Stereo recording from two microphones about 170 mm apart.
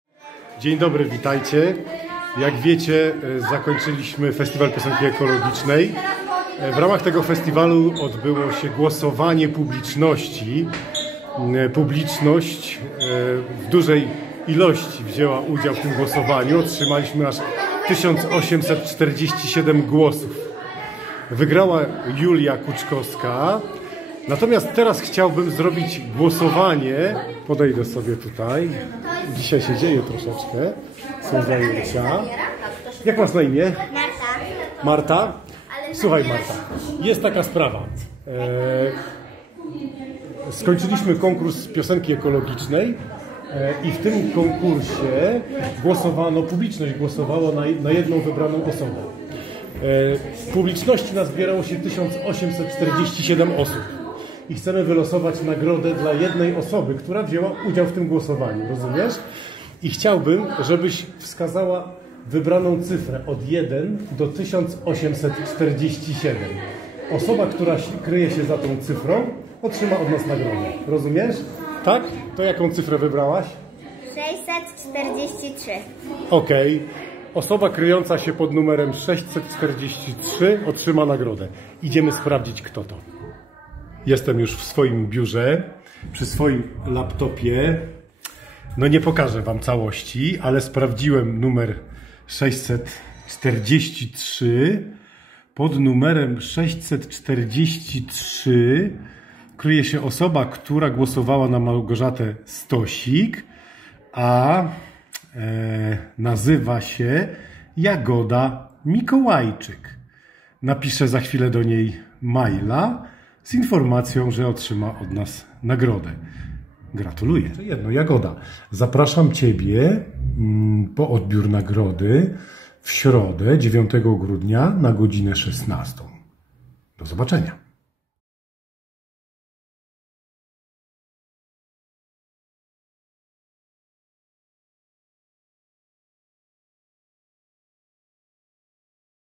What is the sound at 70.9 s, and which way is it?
Speech, 20° right (ahead or behind).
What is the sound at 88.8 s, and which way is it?
Speech, 5° right (ahead or behind).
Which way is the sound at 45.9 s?
20° right (ahead or behind).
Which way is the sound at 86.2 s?
20° right (ahead or behind).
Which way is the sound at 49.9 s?
30° right (ahead or behind).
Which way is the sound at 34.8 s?
25° right (ahead or behind).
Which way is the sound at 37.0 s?
30° right (ahead or behind).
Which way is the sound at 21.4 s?
5° right (ahead or behind).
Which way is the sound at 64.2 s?
20° right (ahead or behind).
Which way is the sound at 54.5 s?
20° right (ahead or behind).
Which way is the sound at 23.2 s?
10° right (ahead or behind).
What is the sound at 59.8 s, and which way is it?
A man's voice, 30° right (ahead or behind).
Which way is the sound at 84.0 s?
5° left (ahead or behind).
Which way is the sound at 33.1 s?
10° right (ahead or behind).